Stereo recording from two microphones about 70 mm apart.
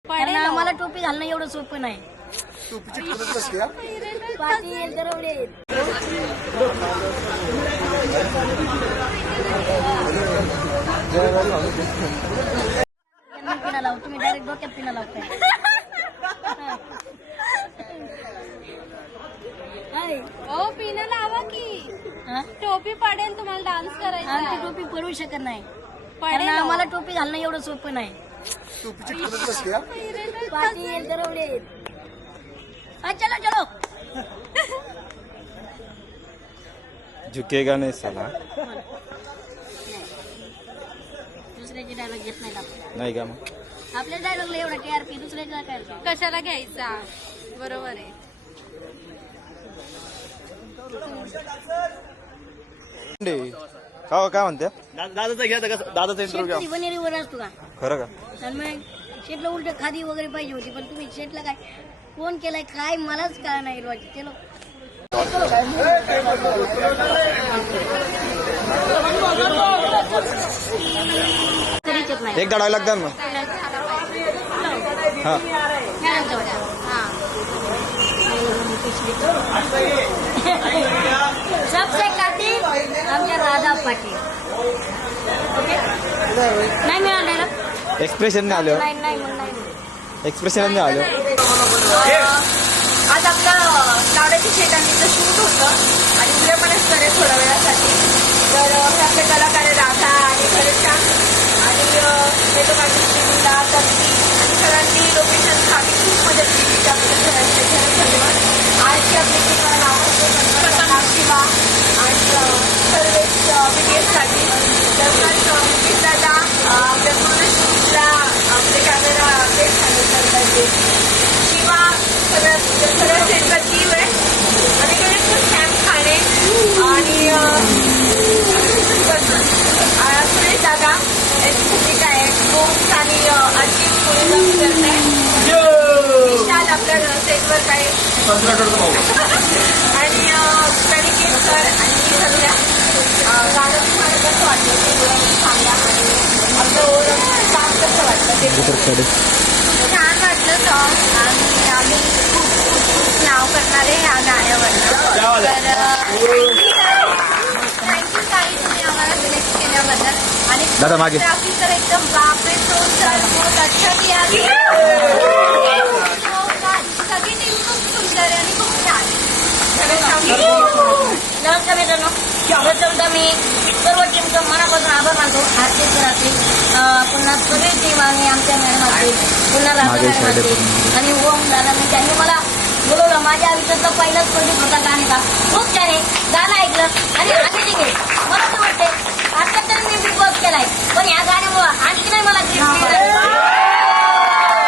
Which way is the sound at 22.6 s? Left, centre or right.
Centre.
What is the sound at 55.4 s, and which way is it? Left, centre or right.
A woman's voice, left.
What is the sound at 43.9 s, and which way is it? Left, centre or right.
A woman's voice, centre.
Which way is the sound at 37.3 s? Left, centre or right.
Centre.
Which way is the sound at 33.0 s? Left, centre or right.
Centre.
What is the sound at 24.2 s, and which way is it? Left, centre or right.
A woman's voice, centre.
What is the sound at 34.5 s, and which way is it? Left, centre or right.
Chatter, left.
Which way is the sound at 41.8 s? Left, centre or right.
Centre.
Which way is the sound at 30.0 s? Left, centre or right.
Centre.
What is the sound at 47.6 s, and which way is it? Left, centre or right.
A woman's voice, centre.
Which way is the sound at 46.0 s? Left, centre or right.
Centre.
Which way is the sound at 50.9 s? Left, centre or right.
Right.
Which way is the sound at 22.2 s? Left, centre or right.
Centre.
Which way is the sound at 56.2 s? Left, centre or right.
Centre.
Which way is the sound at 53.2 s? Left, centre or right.
Centre.